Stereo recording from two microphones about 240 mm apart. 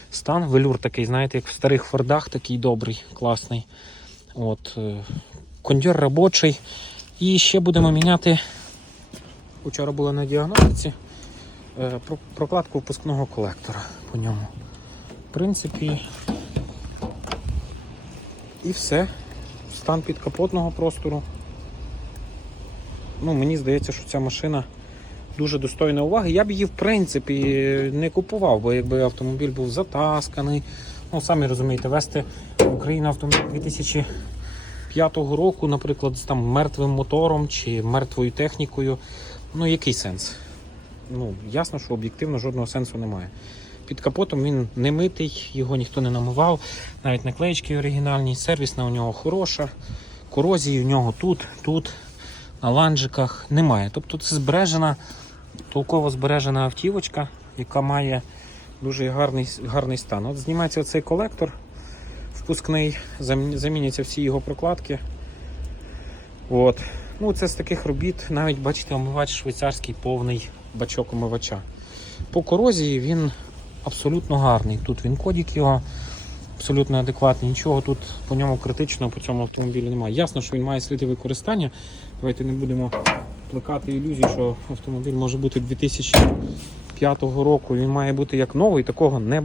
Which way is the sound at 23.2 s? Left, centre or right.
Centre.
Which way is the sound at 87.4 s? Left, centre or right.
Centre.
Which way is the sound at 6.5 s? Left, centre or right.
Right.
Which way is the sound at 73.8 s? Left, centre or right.
Centre.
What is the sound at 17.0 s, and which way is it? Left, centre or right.
Vehicle, centre.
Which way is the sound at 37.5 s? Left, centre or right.
Right.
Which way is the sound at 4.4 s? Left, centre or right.
Centre.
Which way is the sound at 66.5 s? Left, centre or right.
Centre.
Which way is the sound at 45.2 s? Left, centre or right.
Right.